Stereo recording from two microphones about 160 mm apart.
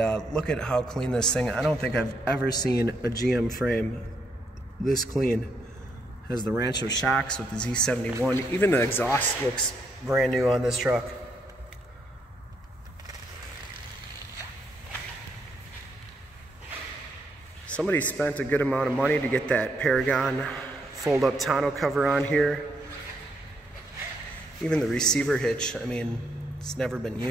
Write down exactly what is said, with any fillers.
Uh, look at how clean this thing. I don't think I've ever seen a G M frame this clean. Has the Rancho shocks with the Z seventy-one. Even the exhaust looks brand new on this truck. Somebody spent a good amount of money to get that Paragon fold-up tonneau cover on here. Even the receiver hitch, I mean, it's never been used.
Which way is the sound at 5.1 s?
5° left (ahead or behind).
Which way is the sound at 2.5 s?
25° left (ahead or behind).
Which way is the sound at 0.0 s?
5° left (ahead or behind).